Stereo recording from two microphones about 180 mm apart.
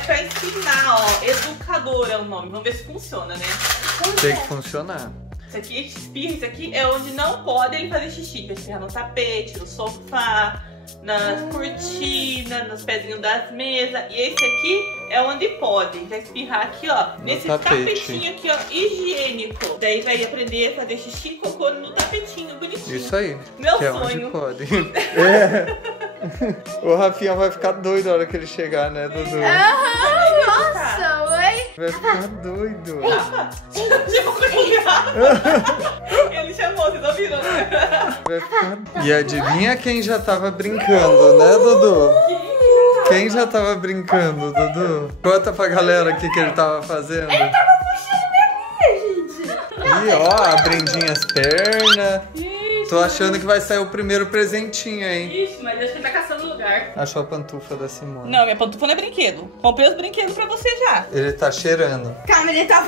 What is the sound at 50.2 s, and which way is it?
Speech, centre (ahead or behind).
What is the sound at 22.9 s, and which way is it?
A man's voice, centre (ahead or behind).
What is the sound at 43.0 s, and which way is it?
Speech, centre (ahead or behind).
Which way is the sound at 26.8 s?
Centre (ahead or behind).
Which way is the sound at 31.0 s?
10° right (ahead or behind).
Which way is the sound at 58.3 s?
35° right (ahead or behind).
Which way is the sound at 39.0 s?
Centre (ahead or behind).